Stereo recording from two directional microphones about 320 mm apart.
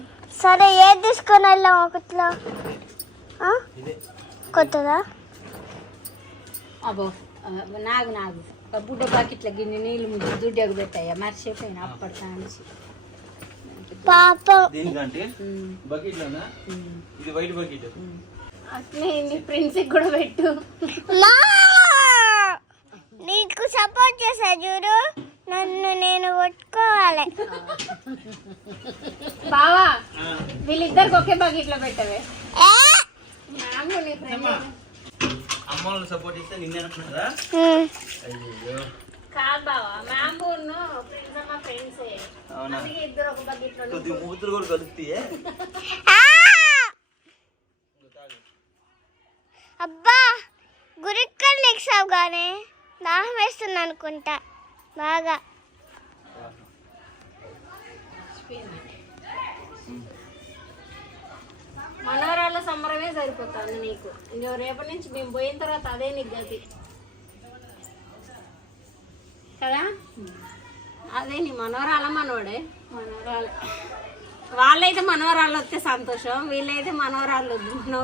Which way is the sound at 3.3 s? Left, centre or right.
Centre.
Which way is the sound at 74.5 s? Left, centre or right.
Centre.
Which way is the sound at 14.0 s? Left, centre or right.
Centre.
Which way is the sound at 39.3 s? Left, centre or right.
Centre.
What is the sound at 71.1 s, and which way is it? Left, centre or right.
A woman's voice, centre.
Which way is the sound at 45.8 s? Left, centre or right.
Centre.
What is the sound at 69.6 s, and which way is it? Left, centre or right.
A woman's voice, left.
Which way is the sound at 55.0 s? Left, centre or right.
Centre.